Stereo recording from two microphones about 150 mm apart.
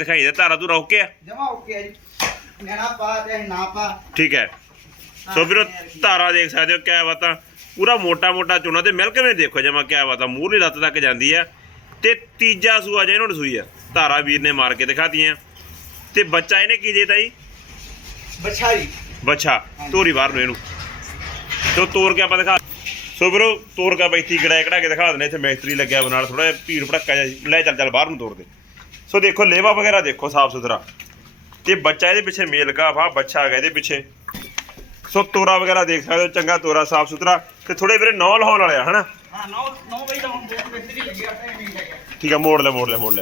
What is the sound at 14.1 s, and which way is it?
A man's voice, 30° left (ahead or behind).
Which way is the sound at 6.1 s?
25° left (ahead or behind).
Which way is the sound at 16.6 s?
90° right.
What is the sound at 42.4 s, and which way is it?
A man's voice, centre (ahead or behind).